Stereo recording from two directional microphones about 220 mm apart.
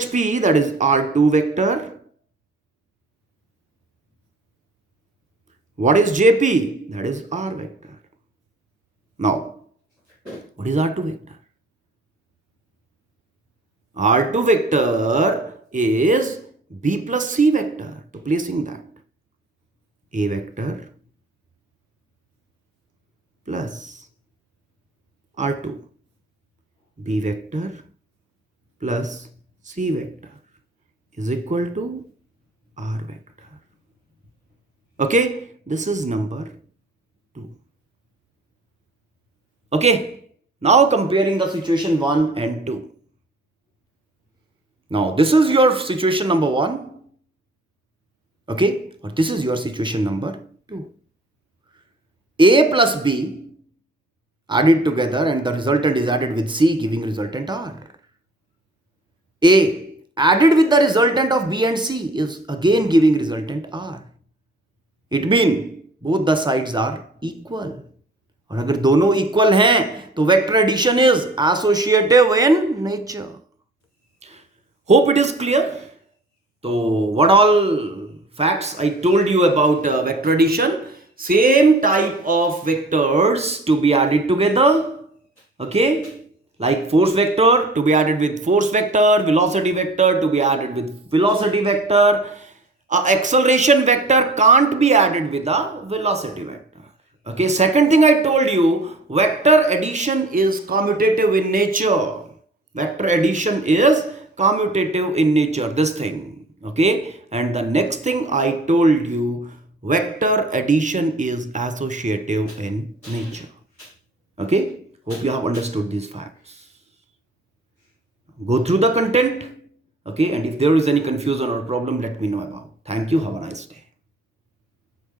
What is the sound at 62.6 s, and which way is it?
Speech, 20° right (ahead or behind).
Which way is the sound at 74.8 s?
30° right (ahead or behind).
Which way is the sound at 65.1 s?
20° right (ahead or behind).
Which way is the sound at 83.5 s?
25° right (ahead or behind).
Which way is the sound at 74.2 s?
30° right (ahead or behind).